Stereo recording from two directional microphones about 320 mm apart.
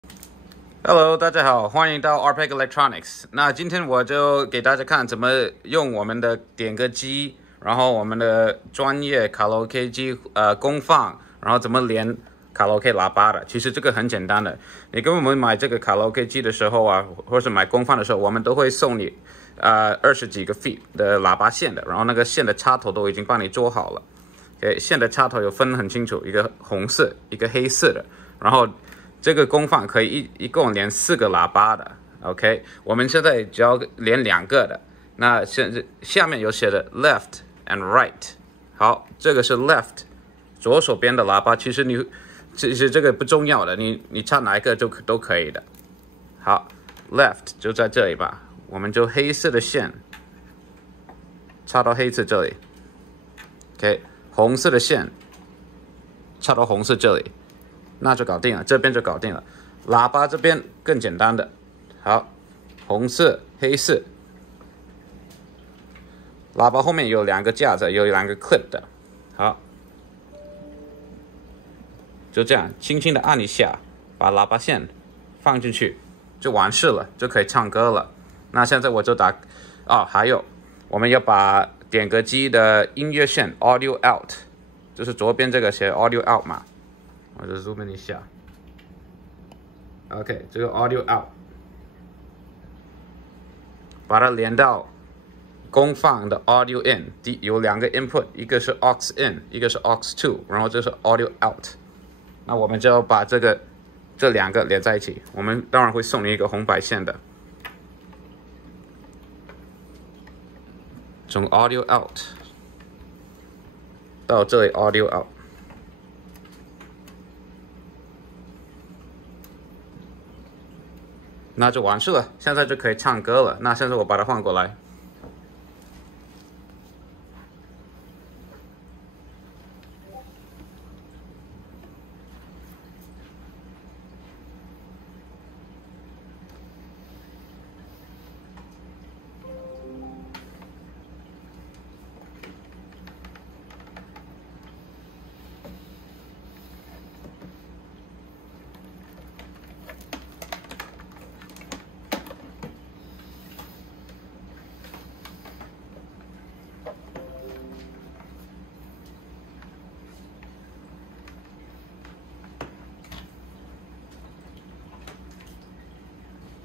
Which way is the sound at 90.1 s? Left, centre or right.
Centre.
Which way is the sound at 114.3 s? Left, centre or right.
Centre.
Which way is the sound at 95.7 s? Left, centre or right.
Centre.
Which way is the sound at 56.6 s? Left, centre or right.
Centre.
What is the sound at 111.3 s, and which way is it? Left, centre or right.
Speech, centre.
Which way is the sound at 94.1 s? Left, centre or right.
Centre.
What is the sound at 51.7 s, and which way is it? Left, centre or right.
Speech, centre.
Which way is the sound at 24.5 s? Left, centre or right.
Centre.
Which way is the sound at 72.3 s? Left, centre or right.
Right.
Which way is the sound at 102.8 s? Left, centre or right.
Centre.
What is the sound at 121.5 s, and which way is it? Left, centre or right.
Speech, centre.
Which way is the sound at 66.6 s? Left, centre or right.
Centre.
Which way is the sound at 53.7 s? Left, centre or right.
Centre.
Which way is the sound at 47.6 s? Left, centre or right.
Centre.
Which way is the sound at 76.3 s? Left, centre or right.
Centre.